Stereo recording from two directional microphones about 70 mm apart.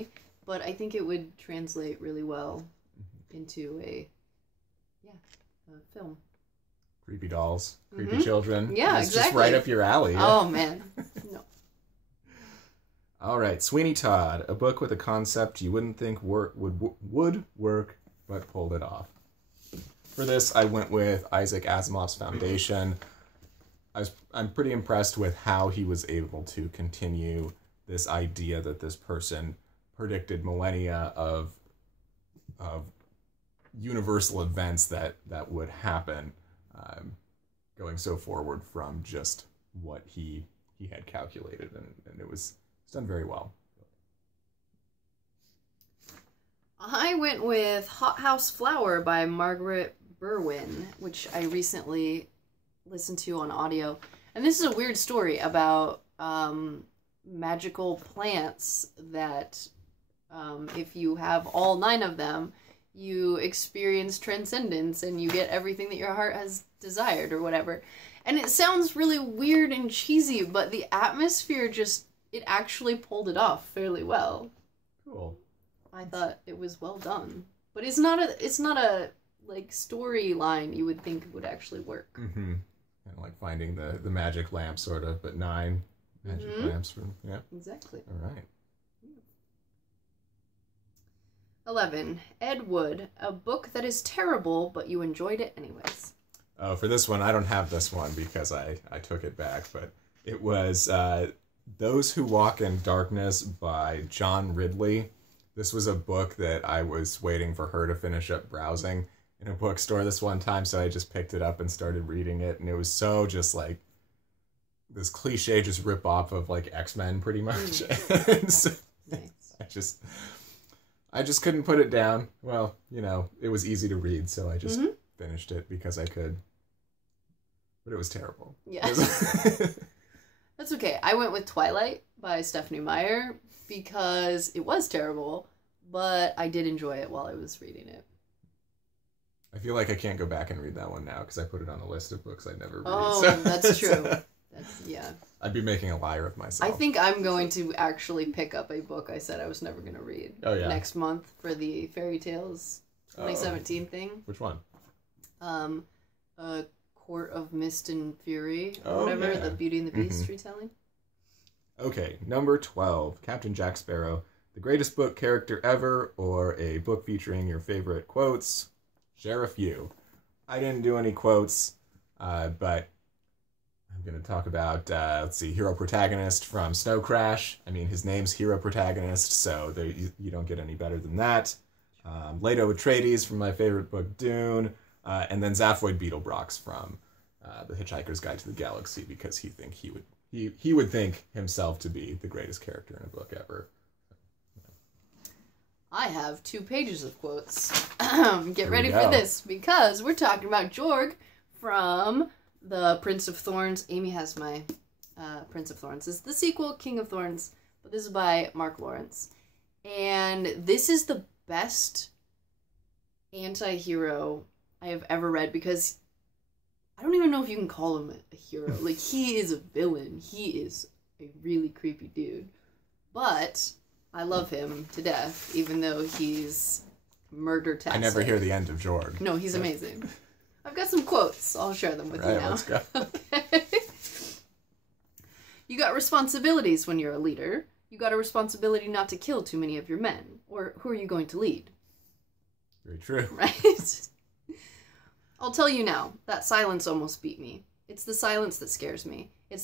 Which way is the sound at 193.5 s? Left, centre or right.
Right.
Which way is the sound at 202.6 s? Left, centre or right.
Left.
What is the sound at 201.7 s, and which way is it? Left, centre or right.
A woman's voice, left.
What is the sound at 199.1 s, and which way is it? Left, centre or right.
A woman's voice, left.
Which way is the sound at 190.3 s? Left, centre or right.
Right.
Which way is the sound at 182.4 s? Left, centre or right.
Right.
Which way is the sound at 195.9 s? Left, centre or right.
Left.